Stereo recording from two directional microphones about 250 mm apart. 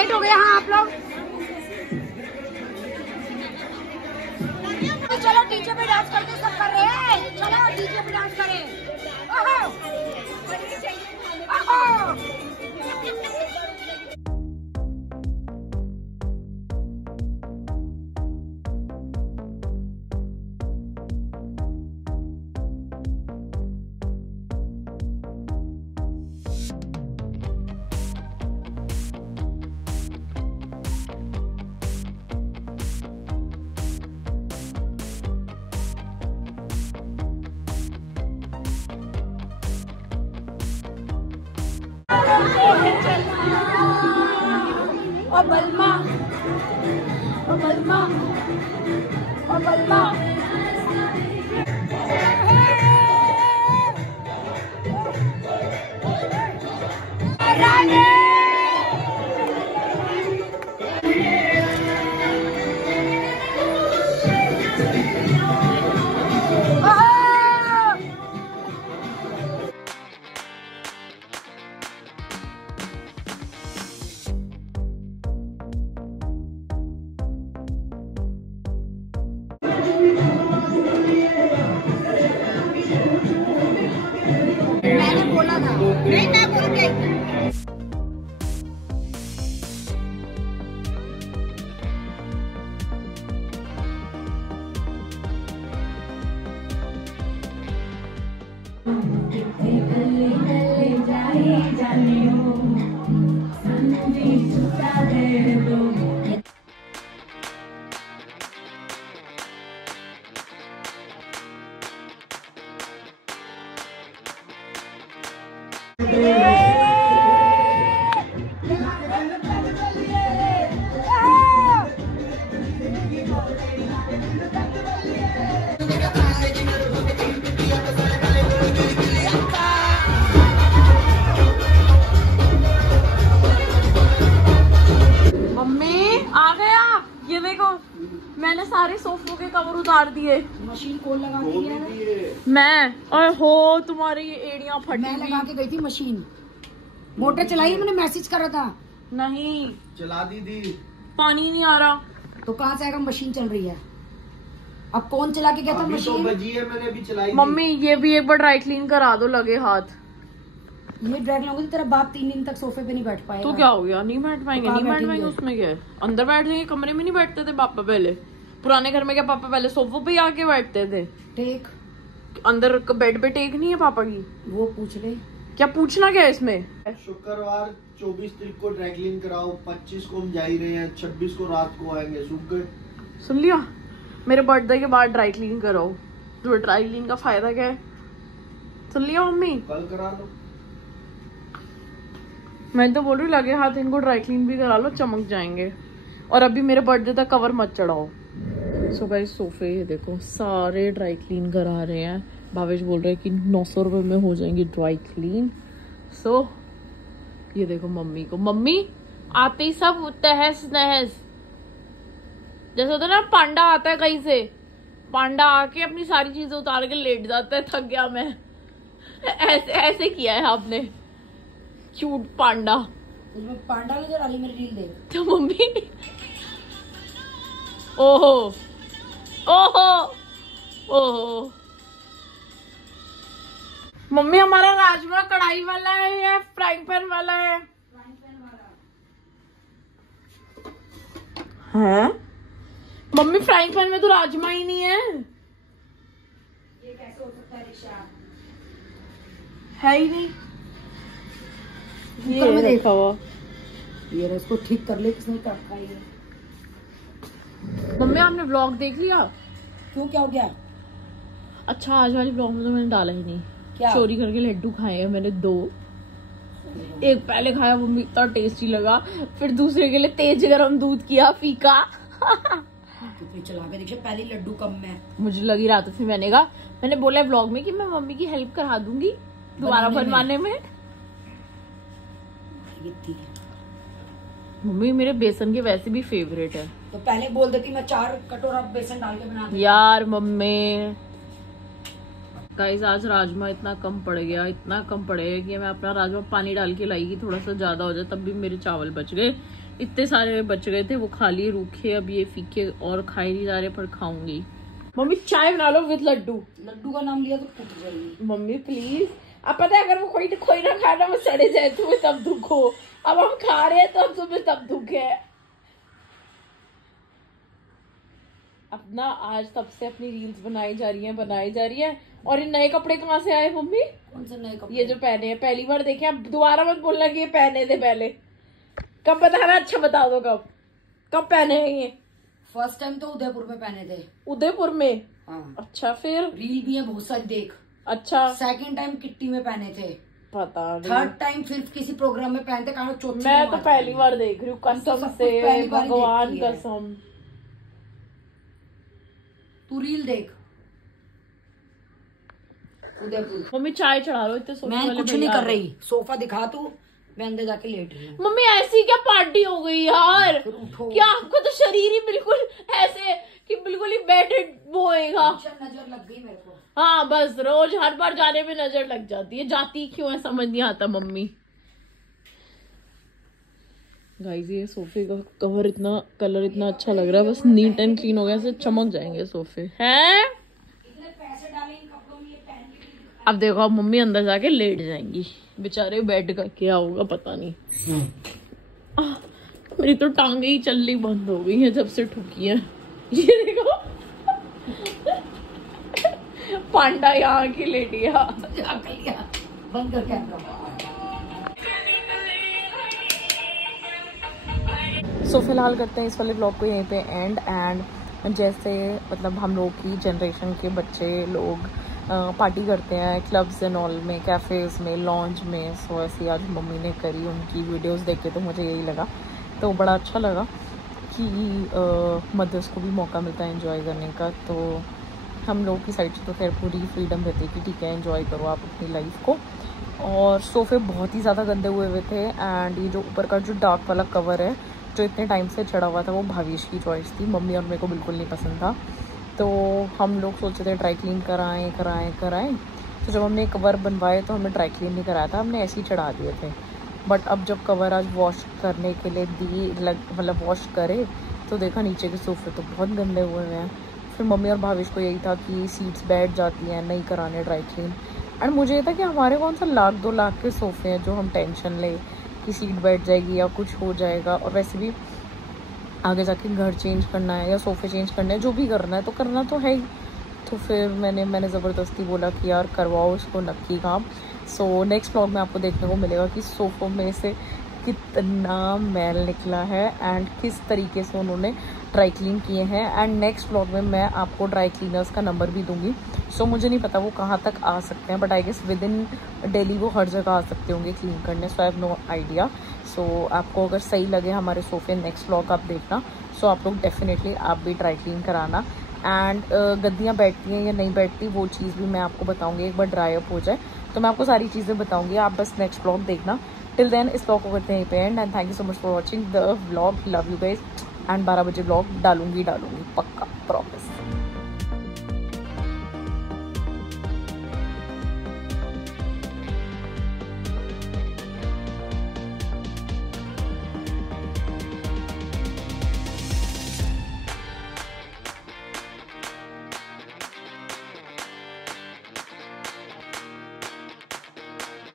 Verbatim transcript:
हो गया। हाँ आप लोग चलो डीजे पे डांस करके सब कर रहे हैं। चलो डीजे पे डांस करें। ओहो ओहो ओ बलमा ओ बलमा ओ बलमा नहीं मैं भूल गई। मैंने सारे सोफों के कवर उतार दिए। मशीन कौन लगा के गया है? मैं। और हो तुम्हारी ये एड़ियां फटी। मैं लगा के गई थी मशीन। मोटर चलाई, मैंने मैसेज करा था। नहीं चला दी थी, पानी नहीं आ रहा। तो कहाँ से आएगा? मशीन चल रही है। अब कौन चला के गया था मशीन? तो बजी है, मैंने भी चलाई। मम्मी ये भी एक बार ड्राई क्लीन करा दो, लगे हाथ। ये ड्राई क्लीन तेरा बाप तीन दिन तक सोफे पे नहीं बैठ पाएगा। तो क्या हो गया? नहीं बैठ पाएंगे। नहीं बैठ पाएंगे उसमें क्या है? अंदर बैठ जाएंगे। कमरे में नहीं बैठते थे पापा पहले? पुराने घर में क्या पापा पहले सोफों पे आके बैठते थे? टेक अंदर बेड पे टेक नहीं है पापा की? वो पूछ ले। क्या पूछना क्या है इसमें? शुक्रवार चौबीस तारीख को ड्राई क्लीन कराओ, पच्चीस को हम जा ही रहे हैं, छब्बीस को रात को आएंगे। सुन लिया? मेरे बर्थडे के बाद ड्राई क्लीन कराओ। जो ड्राई क्लीन का फायदा क्या है? सुन लिया मम्मी? कल करा लो। मैं तो बोल रही हूँ लगे हाथ इनको ड्राई क्लीन भी करा लो, चमक जाएंगे। और अभी मेरे बर्थडे तक कवर मत चढ़ाओ। सो गाइस सोफे ये देखो सारे ड्राई क्लीन करा रहे हैं। भावेश बोल रहे हैं कि नौ सौ रुपये में हो जाएंगी ड्राई क्लीन। सो ये देखो मम्मी को, मम्मी आते ही सब तहस नहस, जैसे होता है ना पांडा आता है कहीं से, पांडा आके अपनी सारी चीजें उतार के लेट जाता है, थक गया मैं। ऐसे ऐसे किया है आपने, क्यूट पांडा। पांडा नजर आ रही मेरी रील देख। तो मम्मी ओहो ओहो ओहो मम्मी हमारा राजमा कढ़ाई वाला है या फ्राइंग पैन वाला है? फ्राइंग पैन वाला है। मम्मी फ्राइंग पैन में तो राजमा ही नहीं है। ये कैसे हो सकता है रिक्शा? है ही नहीं। ये में देखा हुआ ये इसको ठीक कर ले, किसने रखा है? मम्मी आपने व्लॉग देख लिया? क्यों क्या हो गया? अच्छा आज वाली व्लॉग में तो मैंने डाला ही नहीं। क्या? चोरी करके लड्डू खाए हैं मैंने दो। एक पहले खाया वो इतना टेस्टी लगा, फिर दूसरे के लिए तेज गरम दूध किया फीका। चला के देखिए पहले लड्डू कम में मुझे लगी रहा था। फिर मैंने कहा, मैंने बोला व्लॉग में कि मैं मम्मी की हेल्प करा दूंगी दोबारा बनवाने में। मम्मी मेरे बेसन के वैसे भी फेवरेट है, तो पहले बोल देती मैं चार कटोरा बेसन डाल के बना यार मम्मी। गाइस आज राजमा इतना कम पड़ गया, इतना कम पड़ गया कि मैं अपना राजमा पानी डाल के लाई, थोड़ा सा ज्यादा हो जाए, तब भी मेरे चावल बच गए। इतने सारे बच गए थे, वो खा लिए रूखे, अब ये फीके और खाए नहीं जा रहे, पर खाऊंगी। मम्मी चाय बना लो विद लड्डू। लड्डू का नाम लिया तो फूट जाएगी मम्मी प्लीज। अब पता है अगर वो कोई कोई ना खाना वो सड़े जाए तुम्हें तब दुख हो, अब हम खा रहे हैं तो अब तुम्हें तब दुख है। अपना आज तब से अपनी रील्स बनाई जा रही है बनाई जा रही है। और ये नए कपड़े कहाँ से आए मम्मी? कौन से नए कपड़े? ये जो पहने हैं पहली बार देखे, अब दोबारा मत बोलना कि ये पहने थे पहले। कब बताना, अच्छा बता दो कब कब पहने हैं ये? फर्स्ट टाइम तो उदयपुर में पहने थे। उदयपुर में? हाँ। अच्छा फिर रील भी है बहुत सारी देख। अच्छा सेकंड टाइम किट्टी में पहने थे, पता नहीं। थर्ड टाइम फिर किसी प्रोग्राम में पहनते कहा। मैं तो पहली बार देख रही हूँ कसम से, भगवान कसम। तू रील देख उदयपुर। मम्मी चाय चढ़ा लो। इतने सोफे मैं कुछ नहीं कर रही, सोफा दिखा तू, मैं अंदर जाके लेट रही हूँ। मम्मी ऐसी क्या पार्टी हो गई यार, क्या आपको तो शरीर ही बिल्कुल ऐसे कि बिल्कुल ही बेडेड वो होएगा। नजर लग गई मेरे को। हाँ बस रोज हर बार जाने में नजर लग जाती है, जाती क्यों है समझ नहीं आता मम्मी। गाइस ये सोफे का कवर इतना कलर इतना अच्छा लग रहा है, बस नीट एंड क्लीन हो गया, से चमक जाएंगे सोफे हैं। अब देखो अब मम्मी अंदर जाके लेट जाएंगी, बेचारे बेड का क्या होगा पता नहीं। आ, मेरी तो टांगे ही चलनी बंद हो गई है जब से ठुकी है। ये देखो पांडा यहाँ की लेट गया, बंद कर कैमरा। सो फिलहाल करते हैं इस वाले ब्लॉग को यहीं पे एंड। एंड जैसे मतलब हम लोग की जनरेशन के बच्चे लोग पार्टी करते हैं क्लब्स एंड ऑल में, कैफ़ेज़ में, लॉन्च में, सो ऐसी आज मम्मी ने करी। उनकी वीडियोस देख के तो मुझे यही लगा, तो बड़ा अच्छा लगा कि मदर्स को भी मौका मिलता है एंजॉय करने का। तो हम लोग की साइड से तो खैर पूरी फ्रीडम रहती है कि ठीक है एंजॉय करो आप अपनी लाइफ को। और सोफ़े बहुत ही ज़्यादा गंदे हुए हुए थे, एंड ये जो ऊपर का जो डार्क वाला कवर है जो इतने टाइम से चढ़ा हुआ था वो भावेश की चॉइस थी, मम्मी और मेरे को बिल्कुल नहीं पसंद था। तो हम लोग सोचे थे ड्राई क्लीन कराएं कराएं कराएं तो जब हमने कवर बनवाए तो हमें ड्राई क्लीन नहीं कराया था, हमने ऐसे ही चढ़ा दिए थे। बट अब जब कवर आज वॉश करने के लिए दी लग मतलब वॉश करे तो देखा नीचे के सोफे तो बहुत गंदे हुए हुए हैं। फिर मम्मी और भावेश को यही था कि सीट्स बैठ जाती हैं, नहीं कराने ड्राई क्लीन। एंड मुझे ये था कि हमारे कौन सा लाख दो लाख के सोफ़े हैं जो हम टेंशन ले कि सीट बैठ जाएगी या कुछ हो जाएगा। और वैसे भी आगे जाके घर चेंज करना है या सोफ़े चेंज करना है, जो भी करना है तो करना तो है ही। तो फिर मैंने मैंने ज़बरदस्ती बोला कि यार करवाओ इसको नक्की काम। सो नेक्स्ट व्लॉग में आपको देखने को मिलेगा कि सोफ़ों में से कितना मैल निकला है एंड किस तरीके से उन्होंने ड्राई क्लीन किए हैं। एंड नेक्स्ट व्लॉग में मैं आपको ड्राई क्लीनर्स का नंबर भी दूंगी। सो so, मुझे नहीं पता वो कहाँ तक आ सकते हैं, but I guess with in Delhi वो हर जगह आ सकते होंगे क्लीन करने। सो आई हैव नो आइडिया। सो आपको अगर सही लगे हमारे सोफ़े, नेक्स्ट व्लॉग आप देखना। सो so, आप लोग डेफिनेटली आप भी ड्राई क्लीन कराना। एंड uh, गद्दियाँ बैठती हैं या नहीं बैठती वो चीज़ भी मैं आपको बताऊँगी। एक बार ड्राई अप हो जाए तो मैं आपको सारी चीज़ें बताऊँगी, आप बस नेक्स्ट व्लॉग देखना। टिल देन इस व्लॉग को करते हैं पे and and thank you so much for watching the vlog. Love you guys. And बारह बजे व्लॉग डालूंगी डालूंगी पक्का, प्रॉमिस।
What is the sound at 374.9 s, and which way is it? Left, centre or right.
Speech, right.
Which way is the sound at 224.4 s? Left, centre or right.
Centre.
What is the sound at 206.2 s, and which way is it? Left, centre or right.
Speech, centre.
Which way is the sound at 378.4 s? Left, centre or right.
Centre.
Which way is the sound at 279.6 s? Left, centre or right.
Centre.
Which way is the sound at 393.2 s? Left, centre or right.
Right.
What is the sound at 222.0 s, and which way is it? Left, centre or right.
A woman's voice, centre.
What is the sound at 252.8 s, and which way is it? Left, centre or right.
Speech, left.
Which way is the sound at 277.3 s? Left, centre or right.
Centre.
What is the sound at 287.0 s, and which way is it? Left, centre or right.
A woman's voice, right.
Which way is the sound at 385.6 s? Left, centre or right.
Centre.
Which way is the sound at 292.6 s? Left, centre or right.
Left.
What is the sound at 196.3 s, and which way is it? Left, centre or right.
Speech, centre.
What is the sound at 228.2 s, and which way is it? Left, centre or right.
A woman's voice, centre.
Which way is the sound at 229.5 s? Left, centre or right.
Centre.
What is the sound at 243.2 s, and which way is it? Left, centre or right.
Child singing, centre.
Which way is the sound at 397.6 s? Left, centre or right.
Centre.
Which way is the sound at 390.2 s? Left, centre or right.
Centre.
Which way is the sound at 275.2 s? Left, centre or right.
Centre.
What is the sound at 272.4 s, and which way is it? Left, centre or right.
Music, centre.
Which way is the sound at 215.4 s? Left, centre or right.
Centre.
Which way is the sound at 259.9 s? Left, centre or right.
Right.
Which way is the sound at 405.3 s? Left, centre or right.
Centre.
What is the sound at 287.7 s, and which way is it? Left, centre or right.
A woman's voice, centre.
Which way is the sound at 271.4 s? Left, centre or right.
Centre.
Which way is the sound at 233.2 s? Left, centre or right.
Right.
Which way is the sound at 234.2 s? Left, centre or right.
Centre.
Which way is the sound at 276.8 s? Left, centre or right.
Right.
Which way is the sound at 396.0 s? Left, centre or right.
Centre.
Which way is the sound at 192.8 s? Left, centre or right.
Centre.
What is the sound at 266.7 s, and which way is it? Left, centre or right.
A woman's voice, right.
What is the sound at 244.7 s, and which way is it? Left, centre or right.
Speech, left.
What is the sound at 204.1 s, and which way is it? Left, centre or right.
Speech, right.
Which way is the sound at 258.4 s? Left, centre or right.
Centre.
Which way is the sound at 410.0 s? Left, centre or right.
Centre.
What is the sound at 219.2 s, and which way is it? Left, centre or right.
A woman's voice, centre.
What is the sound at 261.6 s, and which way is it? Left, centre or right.
A woman's voice, right.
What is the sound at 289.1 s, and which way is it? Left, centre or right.
A woman's voice, centre.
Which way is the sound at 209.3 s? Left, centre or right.
Centre.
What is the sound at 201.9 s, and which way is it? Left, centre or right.
Speech, centre.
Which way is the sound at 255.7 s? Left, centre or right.
Left.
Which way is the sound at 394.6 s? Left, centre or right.
Centre.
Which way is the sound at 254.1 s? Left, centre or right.
Centre.